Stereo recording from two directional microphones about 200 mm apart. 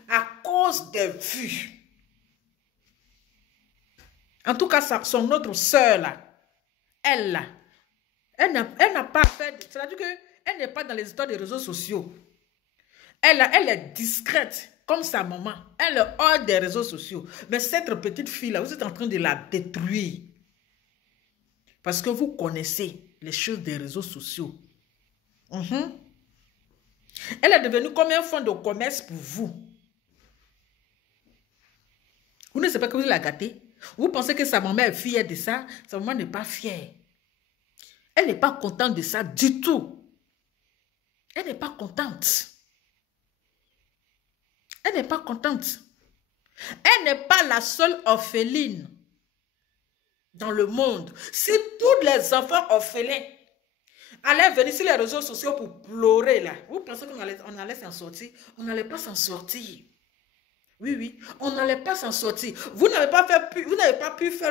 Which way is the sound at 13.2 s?
10° right (ahead or behind).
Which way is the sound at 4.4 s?
10° right (ahead or behind).